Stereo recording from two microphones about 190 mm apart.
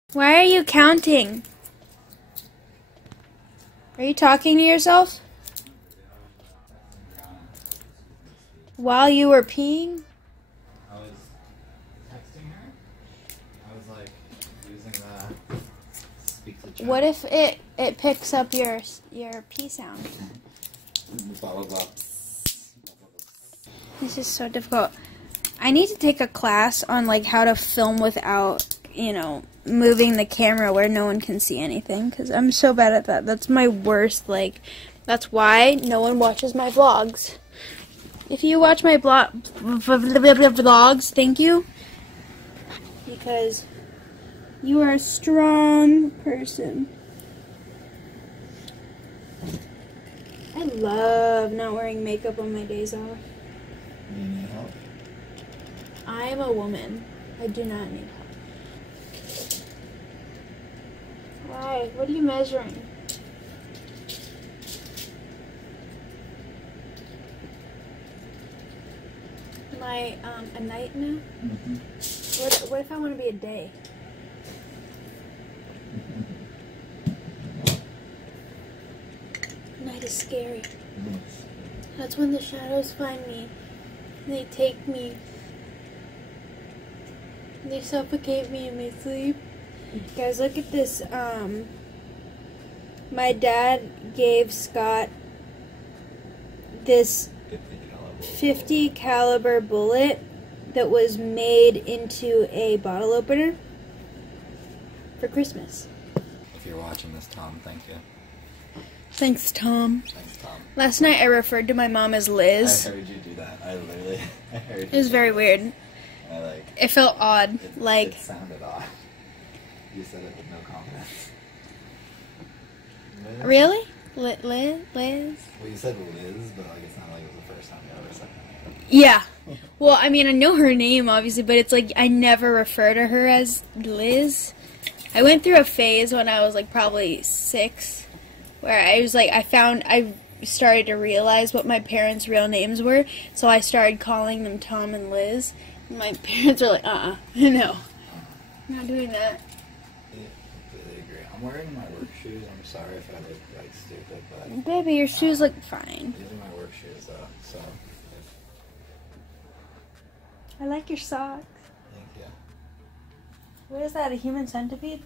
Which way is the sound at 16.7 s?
5° left (ahead or behind).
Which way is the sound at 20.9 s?
30° left (ahead or behind).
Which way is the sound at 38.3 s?
25° left (ahead or behind).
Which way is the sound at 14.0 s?
15° left (ahead or behind).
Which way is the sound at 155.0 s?
15° left (ahead or behind).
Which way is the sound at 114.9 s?
65° left (ahead or behind).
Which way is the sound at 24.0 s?
15° left (ahead or behind).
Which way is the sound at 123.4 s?
35° left (ahead or behind).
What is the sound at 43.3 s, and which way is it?
Speech, 10° right (ahead or behind).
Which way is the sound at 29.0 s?
5° left (ahead or behind).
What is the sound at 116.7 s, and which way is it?
A woman's voice, 50° left (ahead or behind).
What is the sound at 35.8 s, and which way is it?
A woman's voice, 20° right (ahead or behind).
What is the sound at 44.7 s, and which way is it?
Speech, 10° left (ahead or behind).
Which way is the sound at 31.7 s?
15° right (ahead or behind).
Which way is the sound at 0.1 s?
10° left (ahead or behind).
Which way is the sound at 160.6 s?
5° right (ahead or behind).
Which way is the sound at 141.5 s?
40° left (ahead or behind).